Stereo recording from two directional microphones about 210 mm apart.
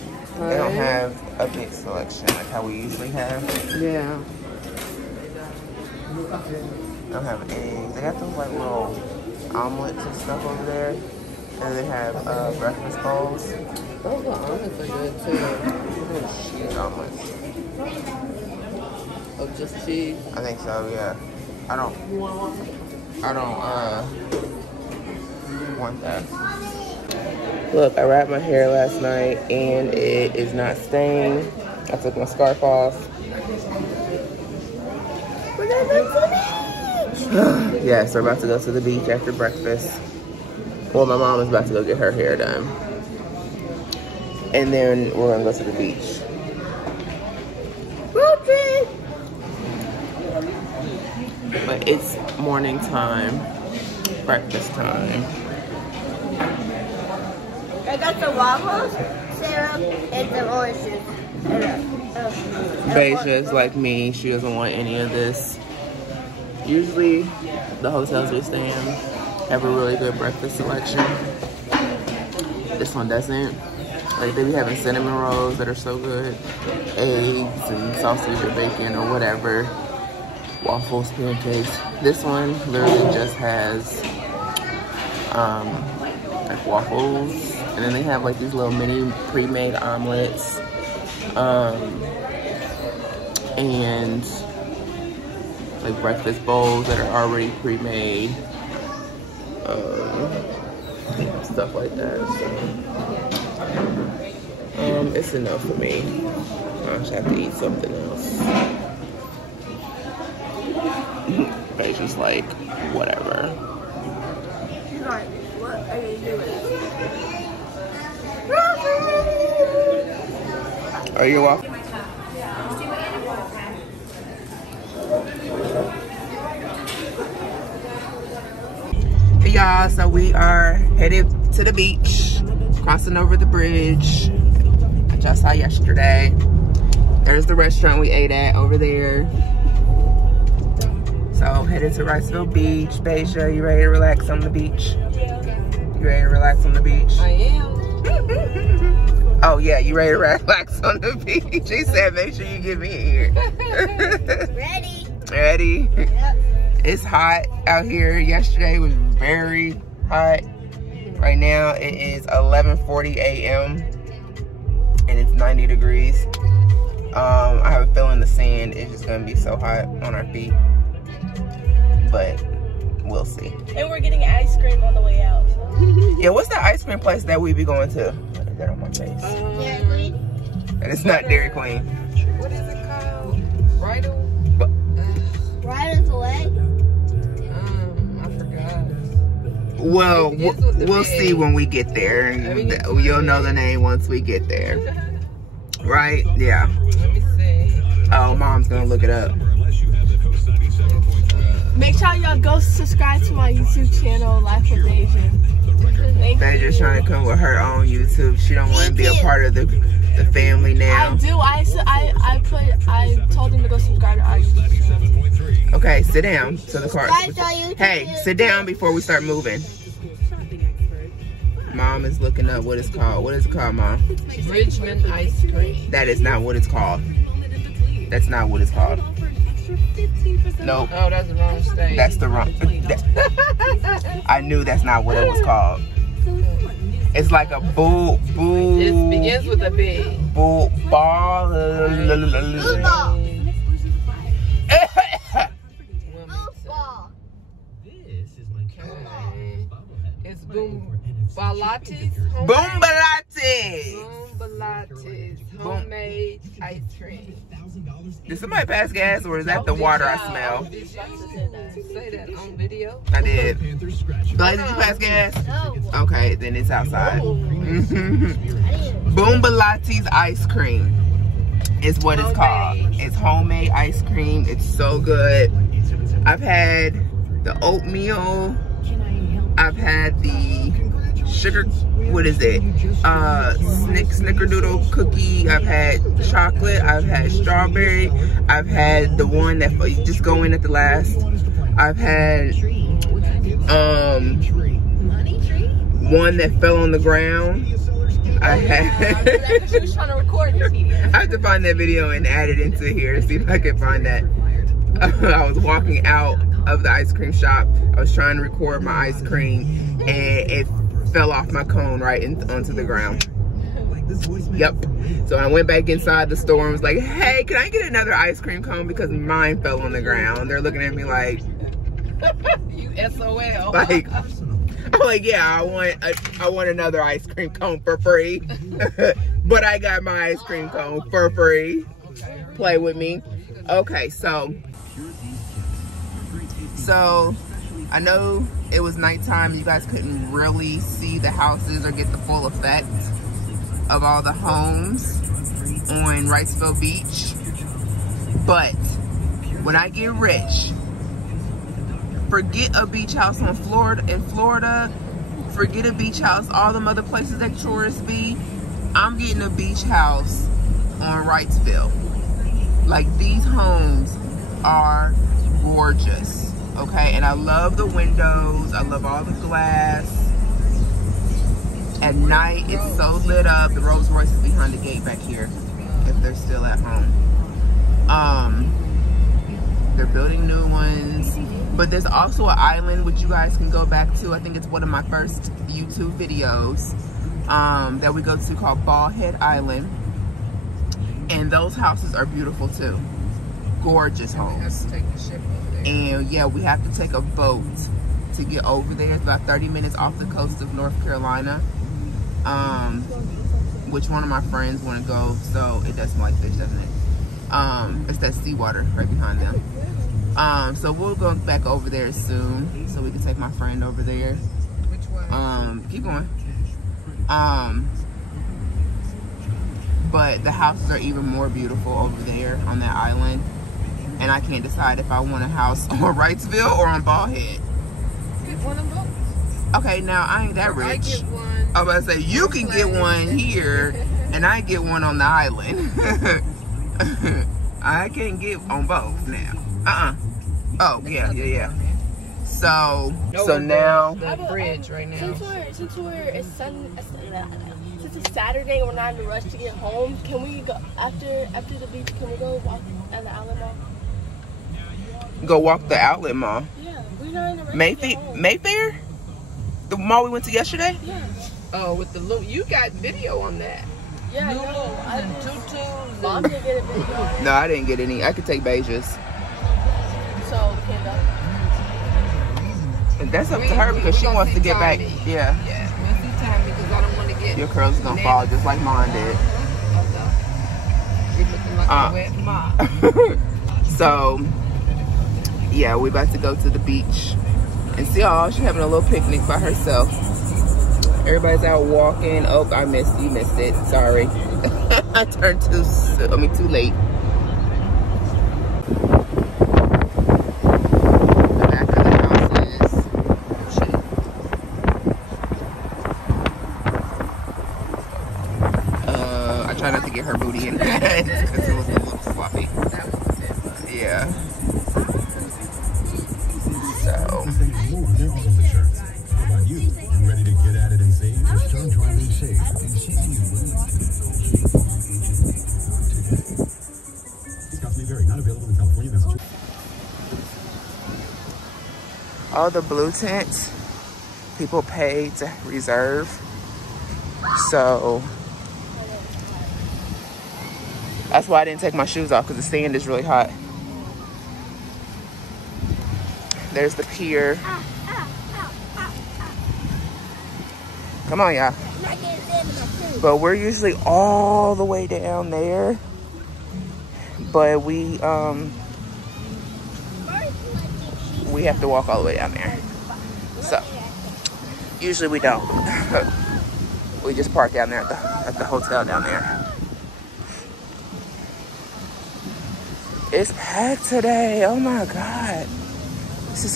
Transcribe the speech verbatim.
They don't have a big selection like how we usually have. Yeah. They don't have eggs. They got those like little omelets and stuff over there. And they have uh, breakfast bowls. Those omelets are good too. Cheese omelets. Oh, just cheese? I think so, yeah. I don't, I don't uh, want that. Look, I wrapped my hair last night and it is not staying. I took my scarf off. We're gonna go to the beach! Yes, we're about to go to the beach after breakfast. Well, my mom is about to go get her hair done. And then we're gonna go to the beach. Road trip! But it's morning time, breakfast time. I got the waffles, syrup, and the oranges. Beja's like me, she doesn't want any of this. Usually, the hotels we stay in have a really good breakfast selection. This one doesn't. Like, they be having cinnamon rolls that are so good. Eggs and sausage or bacon or whatever. Waffles, pancakes. This one literally just has um, like waffles. And then they have like these little mini pre-made omelets. Um, and like breakfast bowls that are already pre-made. Um, stuff like that. So, um, it's enough for me. I just have to eat something else. But it's just like, whatever. Like, what are you doing? Are you off? Hey y'all, so we are headed to the beach, crossing over the bridge that y'all saw yesterday. There's the restaurant we ate at over there. So headed to Wrightsville Beach. Beja, you ready to relax on the beach? You ready to relax on the beach? I am. Oh yeah, you ready to relax on the beach? She said, make sure you get me in here. Ready. Ready? Yep. It's hot out here. Yesterday was very hot. Right now it is eleven forty a m and it's ninety degrees. Um, I have a feeling the sand is just gonna be so hot on our feet, but we'll see. And we're getting ice cream on the way out. Yeah, what's that ice cream place that we be going to? What is that on my face? Um, Dairy Queen. And it's not Dairy Queen. What is it called? Bridal? Uh, Bridal's Away? Um, I forgot. Well, we'll see when we get there. And you'll know the name once we get there. Right? Yeah. Let me see. Oh, Mom's gonna look it up. Make sure y'all go subscribe to my YouTube channel, Life with Beja. Beja's trying to come with her own YouTube. She don't want to be a part of the the family now. I do. I I I put. I told them to go subscribe to our YouTube channel. Okay, sit down. So the car. Hey, sit down before we start moving. Mom is looking up what it's called. What is it called, Mom? Bridgman ice cream. That is not what it's called. That's not what it's called. Nope. Oh, that's the wrong state. That's the wrong. That, I knew that's not what it was called. It's like a bull, bull. It begins with a B. Bull ball. Bull ball. It's boom balatis. Boom balatis. Boom balatis. Homemade ice cream. Did somebody pass gas, or is that the water I smell? Did you say that on video? I did. Blaze, did you pass gas? No. Okay, then it's outside. Boom Balatis ice cream is what it's called. It's homemade ice cream. It's so good. I've had the oatmeal. I've had the sugar, what is it? Uh, snick, snickerdoodle cookie. I've had chocolate. I've had strawberry. I've had the one that you just go in at the last. I've had um one that fell on the ground. I had because she was trying to record his video. I have to find that video and add it into here to see if I can find that. I was walking out of the ice cream shop. I was trying to record my ice cream and it fell off my cone right in, onto the ground. Yep. So I went back inside the store and was like, hey, can I get another ice cream cone because mine fell on the ground? They're looking at me like, you S O L. Like, I'm like, yeah, I want a, I want another ice cream cone for free. But I got my ice cream cone for free. Play with me. Okay, so so I know it was nighttime. You guys couldn't really see the houses or get the full effect of all the homes on Wrightsville Beach. But when I get rich, forget a beach house on Florida in Florida, forget a beach house, all them other places that tourists be. I'm getting a beach house on Wrightsville. Like, these homes are gorgeous, okay? And I love the windows. I love all the glass. At night, it's so lit up. The Rolls Royce is behind the gate back here, if they're still at home. Um, they're building new ones. But there's also an island which you guys can go back to. I think it's one of my first YouTube videos um, that we go to called Bald Head Island. And those houses are beautiful too. Gorgeous homes. We have to take the ship over there. And yeah, we have to take a boat to get over there. It's about thirty minutes off the coast of North Carolina. Um, which one of my friends want to go, so it does smell like fish, doesn't it? Um, it's that seawater right behind them. Um, so we'll go back over there soon, so we can take my friend over there. Which one? Um, keep going. Um, but the houses are even more beautiful over there on that island, and I can't decide if I want a house on Wrightsville or on Bald Head. Get one of both. Okay, now I ain't that or rich. I get one. I was about to say, you can get one here, and I get one on the island. I can't get on both now. Uh-uh. Oh, yeah, yeah, yeah. So, so now the bridge right now. Since we're since we're it's sun, since it's Saturday and we're not in a rush to get home, can we go after after the beach? Can we go walk at the outlet mall? Go walk the outlet mall. Yeah, we're not in a rush Mayfair. To get home. Mayfair, the mall we went to yesterday. Yeah. Oh, with the little, you got video on that. Yeah, I know. I and tutus. Mom didn't get a video on it. No, I didn't get any. I could take Beija's. So, Kendall. And that's up we, to her because she wants to get back. Yeah. Yeah, we'll see time because I don't want to get. Your curls gonna fall just like mine did. You're looking like uh, a wet mop. So, yeah, we're about to go to the beach and see y'all. She's having a little picnic by herself. Everybody's out walking. Oh, I missed. You missed it. Sorry. I turned too. I mean, too late. Try not to get her booty in that because it was a little sloppy. Yeah. So. Ready to get at it and save? Start driving safe. Scott Mayberry, not available in California, Massachusetts. All the blue tents, people paid to reserve. So. That's why I didn't take my shoes off because the sand is really hot. There's the pier. Come on, y'all. But we're usually all the way down there. But we um we have to walk all the way down there. So usually we don't. We just park down there at the at the hotel down there. It's packed today. Oh my God.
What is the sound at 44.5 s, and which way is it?
Speech, 10° right (ahead or behind).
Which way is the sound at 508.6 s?
5° left (ahead or behind).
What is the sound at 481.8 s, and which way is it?
Speech, 10° right (ahead or behind).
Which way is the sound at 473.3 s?
15° right (ahead or behind).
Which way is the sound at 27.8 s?
5° right (ahead or behind).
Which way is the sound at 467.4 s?
Centre (ahead or behind).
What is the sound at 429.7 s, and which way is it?
Speech, centre (ahead or behind).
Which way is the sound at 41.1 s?
20° right (ahead or behind).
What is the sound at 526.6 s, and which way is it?
Cricket, centre (ahead or behind).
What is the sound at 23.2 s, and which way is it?
A man's voice, 20° left (ahead or behind).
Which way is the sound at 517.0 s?
Centre (ahead or behind).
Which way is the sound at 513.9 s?
Centre (ahead or behind).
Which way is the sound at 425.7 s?
Centre (ahead or behind).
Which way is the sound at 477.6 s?
15° right (ahead or behind).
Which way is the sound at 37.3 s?
15° right (ahead or behind).